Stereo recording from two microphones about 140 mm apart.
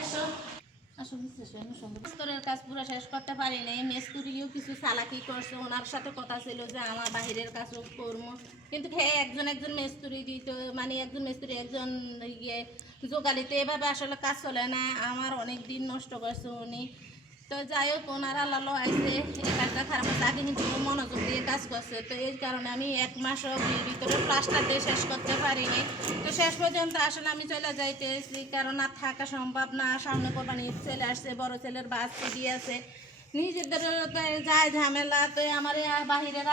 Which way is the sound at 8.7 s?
30° left (ahead or behind).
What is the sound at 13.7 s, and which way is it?
A woman's voice, 30° left (ahead or behind).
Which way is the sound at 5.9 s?
15° left (ahead or behind).